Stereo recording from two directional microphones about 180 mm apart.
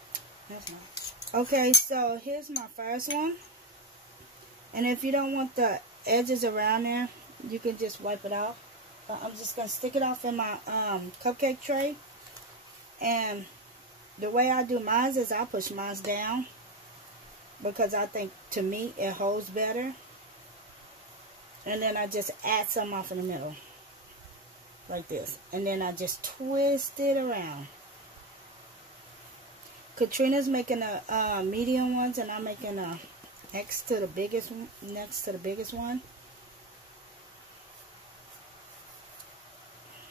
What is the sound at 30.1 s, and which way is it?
Speech, 50° right (ahead or behind).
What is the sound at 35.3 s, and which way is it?
Speech, 50° right (ahead or behind).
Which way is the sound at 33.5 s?
55° right (ahead or behind).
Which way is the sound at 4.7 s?
50° right (ahead or behind).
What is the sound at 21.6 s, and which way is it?
Speech, 55° right (ahead or behind).